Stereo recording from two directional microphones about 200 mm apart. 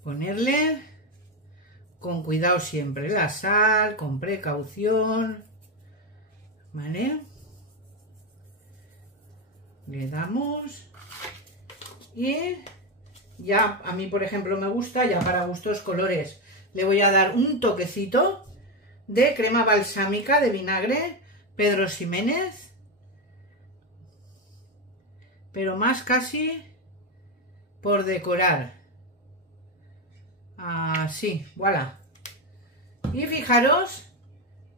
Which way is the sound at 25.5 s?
40° left (ahead or behind).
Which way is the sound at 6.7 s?
45° left (ahead or behind).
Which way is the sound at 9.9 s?
45° left (ahead or behind).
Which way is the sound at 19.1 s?
50° left (ahead or behind).